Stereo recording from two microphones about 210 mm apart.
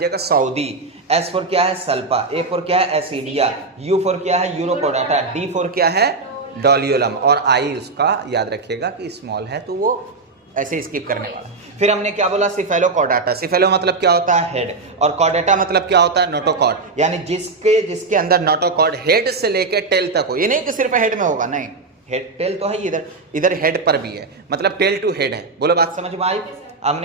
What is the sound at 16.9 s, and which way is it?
Speech, 35° right (ahead or behind).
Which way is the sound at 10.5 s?
40° right (ahead or behind).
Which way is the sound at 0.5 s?
30° right (ahead or behind).